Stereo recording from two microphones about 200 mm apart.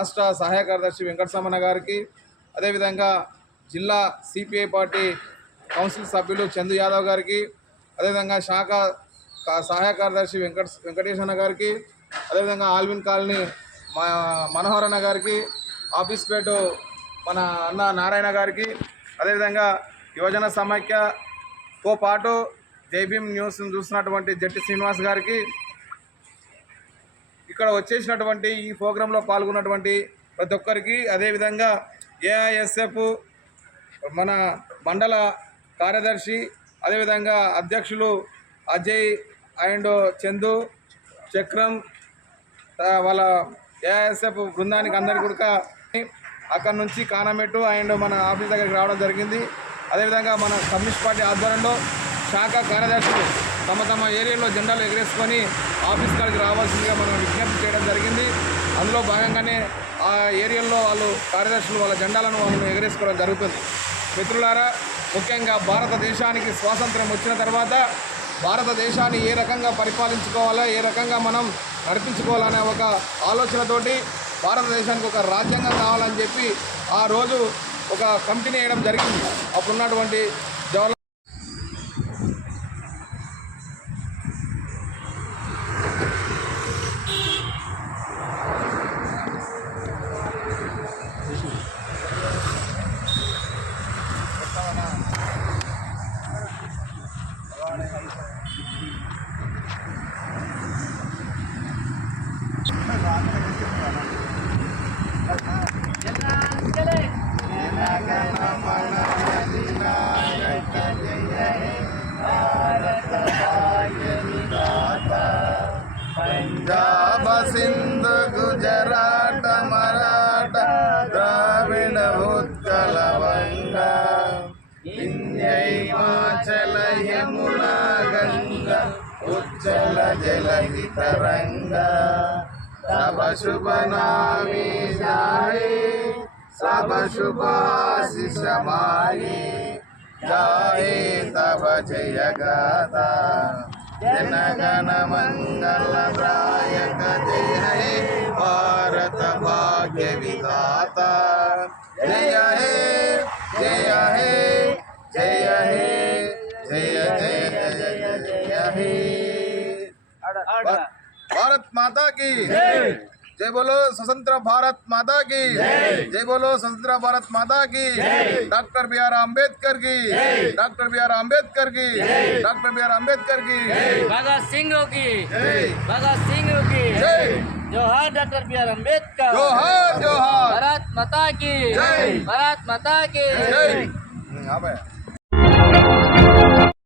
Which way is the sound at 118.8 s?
40° right (ahead or behind).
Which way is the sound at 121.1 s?
25° right (ahead or behind).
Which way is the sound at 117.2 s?
25° right (ahead or behind).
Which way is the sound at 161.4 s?
25° right (ahead or behind).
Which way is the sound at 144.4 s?
35° right (ahead or behind).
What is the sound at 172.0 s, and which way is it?
Speech, 35° right (ahead or behind).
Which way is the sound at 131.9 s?
35° right (ahead or behind).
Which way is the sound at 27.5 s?
15° right (ahead or behind).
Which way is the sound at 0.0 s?
30° right (ahead or behind).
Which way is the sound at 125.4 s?
45° right (ahead or behind).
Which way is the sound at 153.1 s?
25° right (ahead or behind).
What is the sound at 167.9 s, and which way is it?
Speech, 35° right (ahead or behind).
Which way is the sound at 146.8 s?
40° right (ahead or behind).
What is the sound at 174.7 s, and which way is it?
Speech, 90° right.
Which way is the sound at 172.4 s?
20° right (ahead or behind).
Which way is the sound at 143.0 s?
35° right (ahead or behind).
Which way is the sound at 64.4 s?
25° right (ahead or behind).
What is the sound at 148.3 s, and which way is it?
Mantra, 35° right (ahead or behind).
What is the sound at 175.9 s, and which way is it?
Speech, 60° right (ahead or behind).